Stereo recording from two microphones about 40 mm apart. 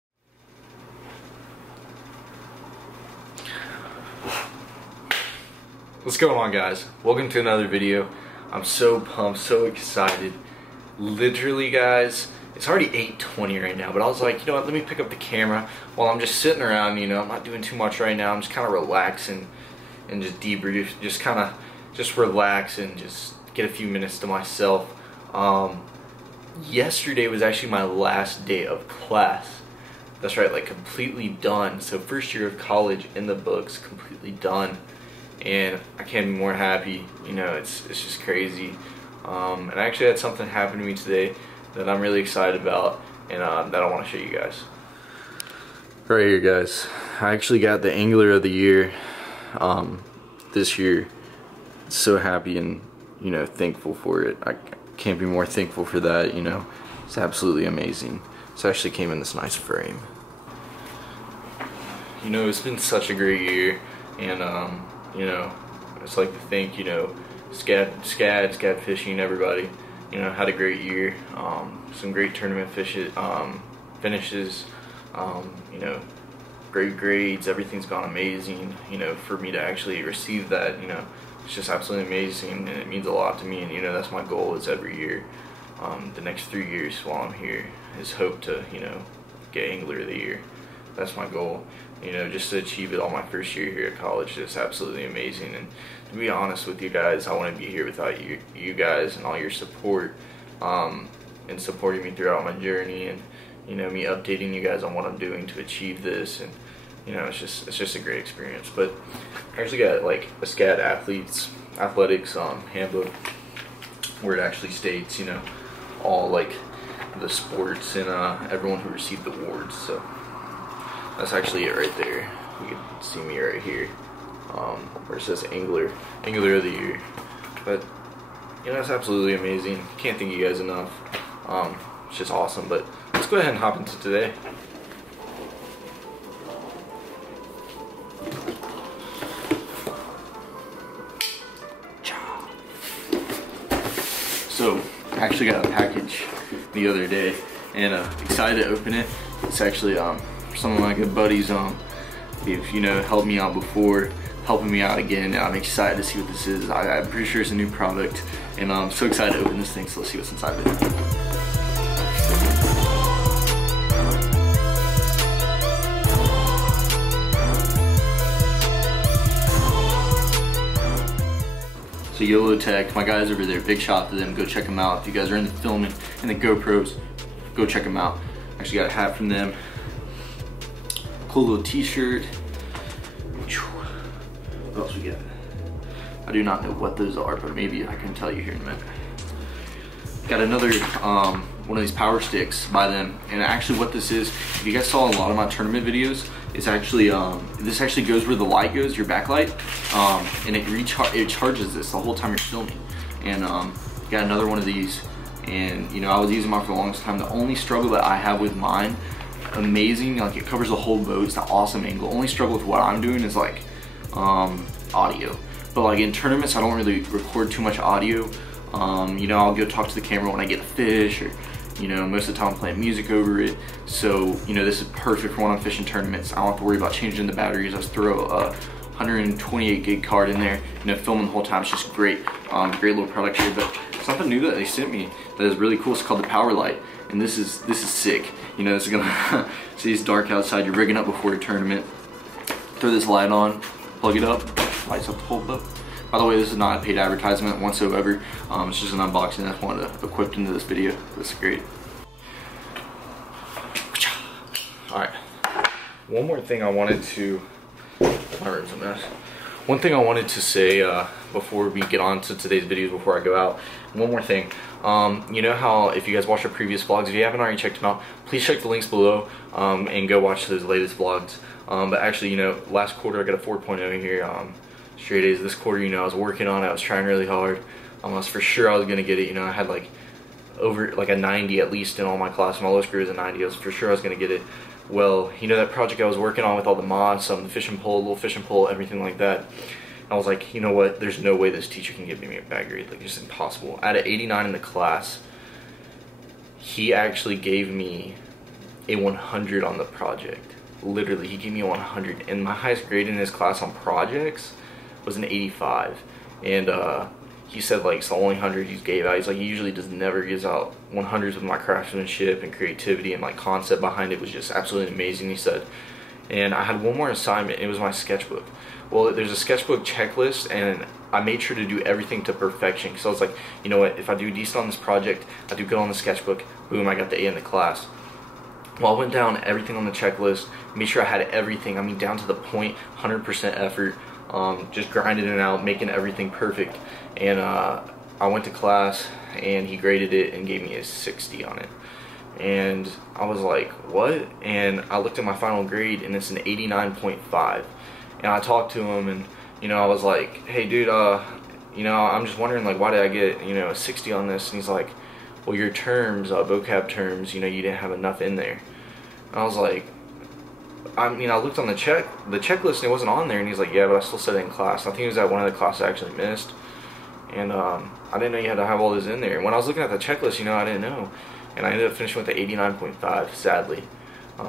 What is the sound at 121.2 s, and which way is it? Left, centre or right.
Speech, centre.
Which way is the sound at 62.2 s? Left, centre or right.
Centre.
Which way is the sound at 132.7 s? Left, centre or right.
Centre.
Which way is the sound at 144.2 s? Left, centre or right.
Centre.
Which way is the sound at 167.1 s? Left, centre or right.
Centre.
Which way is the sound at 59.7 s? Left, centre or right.
Right.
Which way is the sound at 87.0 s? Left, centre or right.
Centre.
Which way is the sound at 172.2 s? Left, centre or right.
Centre.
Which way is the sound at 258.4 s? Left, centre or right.
Centre.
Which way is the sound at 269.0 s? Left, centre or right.
Centre.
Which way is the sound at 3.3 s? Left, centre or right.
Centre.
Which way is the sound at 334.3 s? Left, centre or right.
Centre.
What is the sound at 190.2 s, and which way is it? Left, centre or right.
Speech, centre.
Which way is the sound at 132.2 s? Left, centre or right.
Centre.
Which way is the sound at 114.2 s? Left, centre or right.
Centre.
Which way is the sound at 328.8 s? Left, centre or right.
Centre.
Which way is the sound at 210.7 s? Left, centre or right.
Centre.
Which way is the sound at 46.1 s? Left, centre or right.
Centre.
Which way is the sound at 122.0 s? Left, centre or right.
Left.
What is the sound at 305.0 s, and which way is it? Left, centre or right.
Speech, centre.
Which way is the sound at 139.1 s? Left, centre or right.
Centre.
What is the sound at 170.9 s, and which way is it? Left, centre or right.
Music, centre.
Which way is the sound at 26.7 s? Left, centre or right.
Centre.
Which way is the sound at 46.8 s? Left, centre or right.
Centre.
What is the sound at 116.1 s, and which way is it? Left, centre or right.
Speech, centre.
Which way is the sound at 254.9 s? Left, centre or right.
Centre.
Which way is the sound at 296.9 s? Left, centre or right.
Centre.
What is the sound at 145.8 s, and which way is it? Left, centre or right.
Speech, centre.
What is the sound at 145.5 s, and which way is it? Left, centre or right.
Speech, left.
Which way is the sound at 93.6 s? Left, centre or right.
Centre.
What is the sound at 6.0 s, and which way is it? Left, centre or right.
Speech, centre.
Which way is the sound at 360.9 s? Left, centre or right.
Centre.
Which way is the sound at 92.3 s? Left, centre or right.
Centre.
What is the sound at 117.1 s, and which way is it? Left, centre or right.
Speech, centre.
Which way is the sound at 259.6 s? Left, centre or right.
Right.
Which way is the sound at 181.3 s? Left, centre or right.
Centre.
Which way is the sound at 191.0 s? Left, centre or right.
Centre.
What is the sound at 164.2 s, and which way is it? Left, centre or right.
Music, centre.